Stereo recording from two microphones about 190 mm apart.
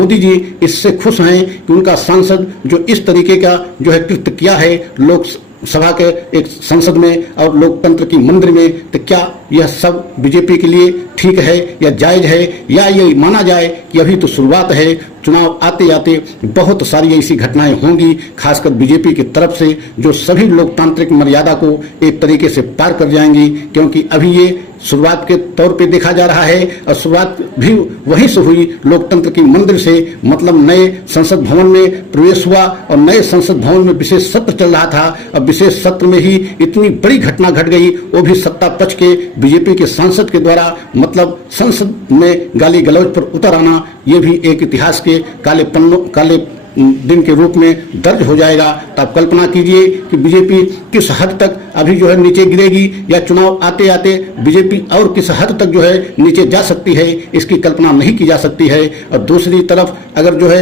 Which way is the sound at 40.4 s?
65° left (ahead or behind).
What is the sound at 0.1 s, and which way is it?
A man's voice, 65° left (ahead or behind).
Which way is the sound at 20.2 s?
65° left (ahead or behind).